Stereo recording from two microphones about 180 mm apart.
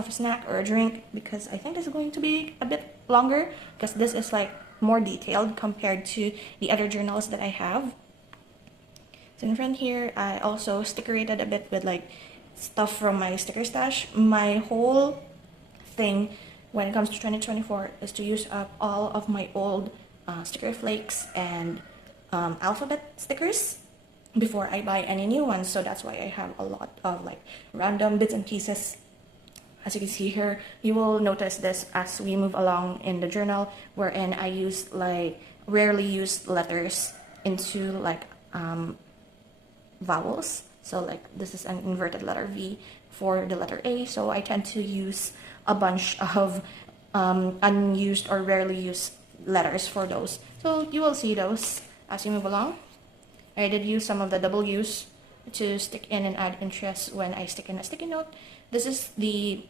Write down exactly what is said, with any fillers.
a snack or a drink, because I think this is going to be a bit longer, because this is like more detailed compared to the other journals that I have. So in front here, I also stickerated a bit with like stuff from my sticker stash. My whole thing when it comes to twenty twenty-four is to use up all of my old uh, sticker flakes and um, alphabet stickers before I buy any new ones. So that's why I have a lot of like random bits and pieces. As you can see here, you will notice this as we move along in the journal, wherein I use like rarely used letters into like um, vowels. So like this is an inverted letter V for the letter A, so I tend to use a bunch of um, unused or rarely used letters for those. So you will see those as you move along. I did use some of the W's to stick in and add interest when I stick in a sticky note. This is the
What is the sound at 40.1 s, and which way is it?
A woman's voice, 15° right (ahead or behind).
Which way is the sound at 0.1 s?
25° right (ahead or behind).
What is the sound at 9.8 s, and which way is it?
A woman's voice, 25° right (ahead or behind).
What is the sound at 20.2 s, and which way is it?
A woman's voice, 25° right (ahead or behind).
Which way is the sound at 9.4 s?
40° right (ahead or behind).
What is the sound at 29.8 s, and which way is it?
A woman's voice, 25° right (ahead or behind).